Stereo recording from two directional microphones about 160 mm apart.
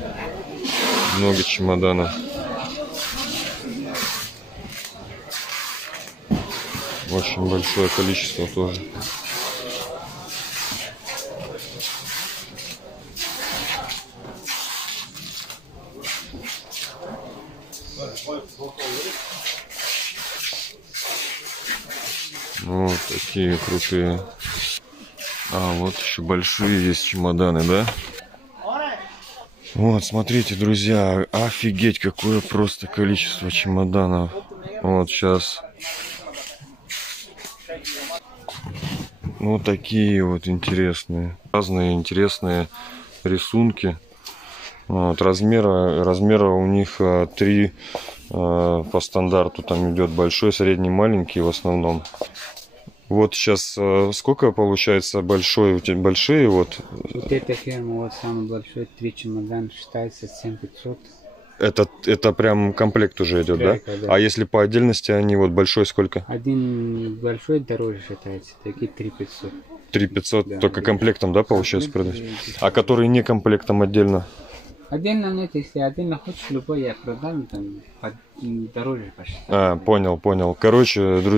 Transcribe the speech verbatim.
Много чемоданов. Очень большое количество тоже. Вот такие крутые. А, вот еще большие есть чемоданы, да? Вот, смотрите, друзья, офигеть, какое просто количество чемоданов. Вот сейчас. Вот такие вот интересные. Разные интересные рисунки. Вот, размера, размера у них а, три а, по стандарту. Там идет большой, средний, маленький в основном. Вот сейчас а, сколько получается большой, большие вот? Вот эта фирма, вот самый большой, три чемодана, считается семь тысяч пятьсот. Это, это прям комплект уже идет, да? да? А если по отдельности они вот большой сколько? Один большой дороже считается, такие три тысячи пятьсот. три тысячи пятьсот, да, только да. комплектом, да, получается продать? А которые не комплектом отдельно? Отдельно нет, если отдельно хочешь, любой я продам, там дороже посчитаю. А, понял, понял. Короче, друзья.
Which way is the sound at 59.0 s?
55° right (ahead or behind).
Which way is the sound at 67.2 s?
60° right (ahead or behind).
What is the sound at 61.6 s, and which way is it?
A man's voice, 5° right (ahead or behind).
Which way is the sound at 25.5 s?
10° right (ahead or behind).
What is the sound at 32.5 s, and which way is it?
Speech, 5° right (ahead or behind).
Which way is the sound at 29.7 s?
5° right (ahead or behind).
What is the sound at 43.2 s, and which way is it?
Speech, 15° right (ahead or behind).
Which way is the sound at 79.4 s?
5° left (ahead or behind).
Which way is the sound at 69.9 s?
5° right (ahead or behind).